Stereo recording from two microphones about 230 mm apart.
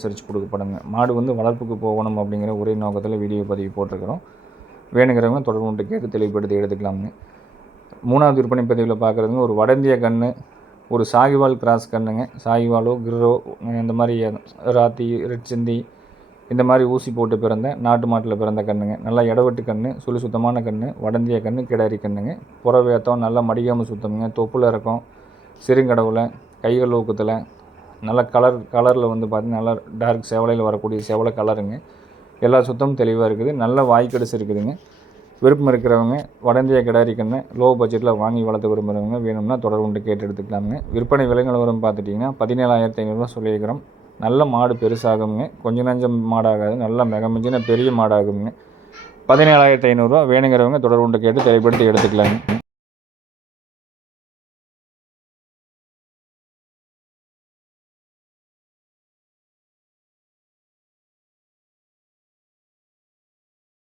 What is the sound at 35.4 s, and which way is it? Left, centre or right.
Speech, centre.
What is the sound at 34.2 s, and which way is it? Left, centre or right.
Speech, centre.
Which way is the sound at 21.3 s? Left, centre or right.
Centre.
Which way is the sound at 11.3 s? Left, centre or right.
Centre.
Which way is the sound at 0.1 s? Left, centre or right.
Centre.